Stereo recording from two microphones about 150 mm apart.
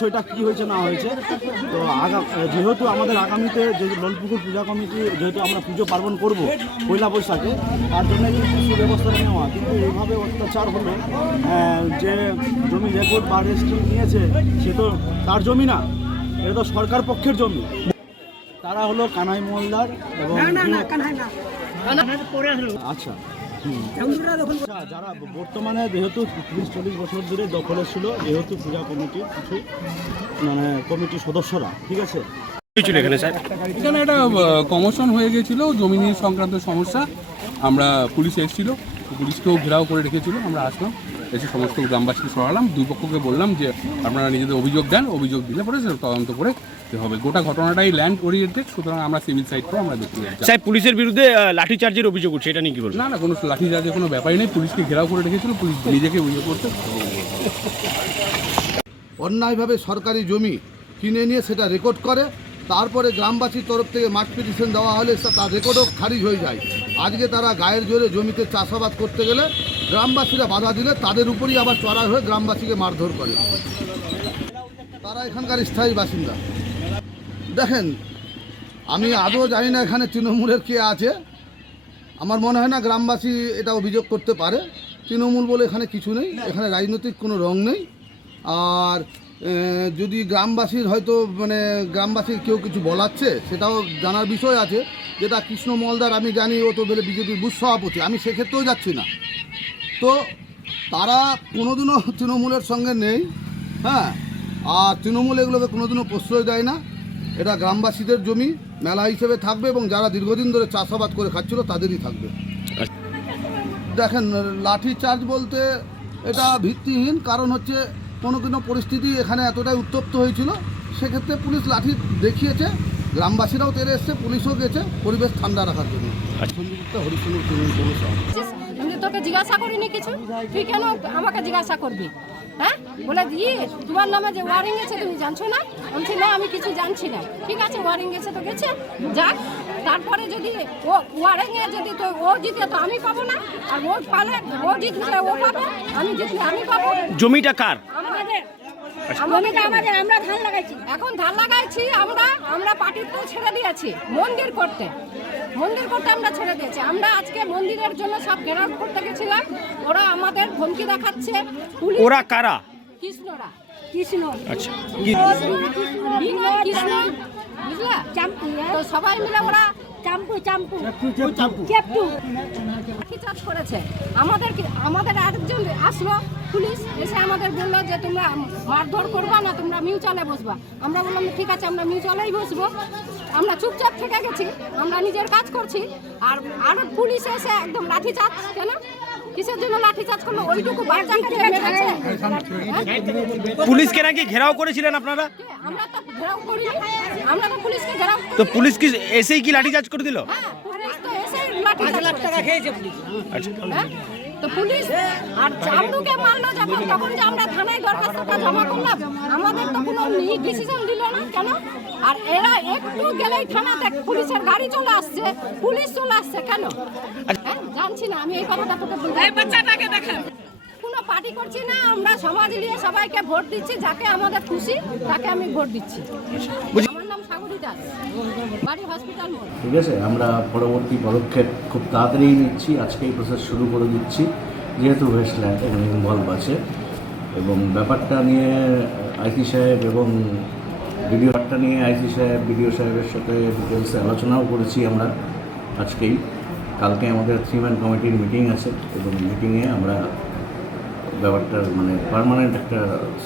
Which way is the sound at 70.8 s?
35° right (ahead or behind).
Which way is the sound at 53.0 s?
35° left (ahead or behind).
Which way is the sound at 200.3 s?
35° right (ahead or behind).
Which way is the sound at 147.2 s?
Centre (ahead or behind).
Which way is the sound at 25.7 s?
35° right (ahead or behind).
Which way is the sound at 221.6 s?
45° right (ahead or behind).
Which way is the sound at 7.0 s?
40° right (ahead or behind).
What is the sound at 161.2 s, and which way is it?
A woman's voice, 40° right (ahead or behind).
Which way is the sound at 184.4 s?
40° right (ahead or behind).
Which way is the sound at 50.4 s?
5° right (ahead or behind).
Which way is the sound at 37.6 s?
35° left (ahead or behind).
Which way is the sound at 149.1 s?
40° right (ahead or behind).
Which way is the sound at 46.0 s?
30° left (ahead or behind).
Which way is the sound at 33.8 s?
35° left (ahead or behind).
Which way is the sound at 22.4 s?
90° right.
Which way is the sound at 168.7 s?
40° right (ahead or behind).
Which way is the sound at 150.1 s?
60° right (ahead or behind).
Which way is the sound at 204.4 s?
40° right (ahead or behind).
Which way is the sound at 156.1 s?
35° right (ahead or behind).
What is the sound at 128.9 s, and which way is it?
Speech, 40° right (ahead or behind).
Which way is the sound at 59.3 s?
35° right (ahead or behind).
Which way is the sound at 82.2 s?
35° right (ahead or behind).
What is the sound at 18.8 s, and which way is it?
Speech, 35° right (ahead or behind).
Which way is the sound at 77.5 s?
35° right (ahead or behind).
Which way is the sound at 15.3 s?
40° right (ahead or behind).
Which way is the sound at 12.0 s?
30° right (ahead or behind).